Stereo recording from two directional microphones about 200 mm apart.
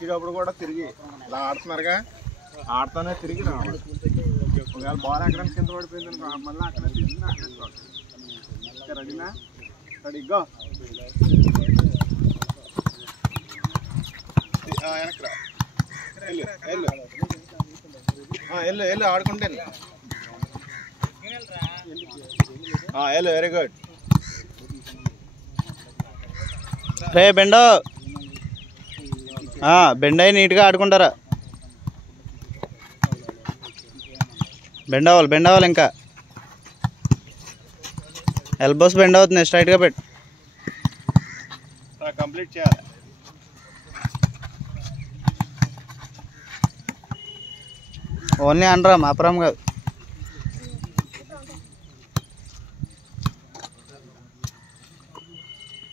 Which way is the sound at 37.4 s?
40° left (ahead or behind).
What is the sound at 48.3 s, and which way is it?
Speech, 5° right (ahead or behind).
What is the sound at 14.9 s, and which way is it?
Speech, 50° right (ahead or behind).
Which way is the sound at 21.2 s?
50° right (ahead or behind).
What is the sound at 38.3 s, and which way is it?
Typing, 30° left (ahead or behind).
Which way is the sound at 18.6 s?
50° right (ahead or behind).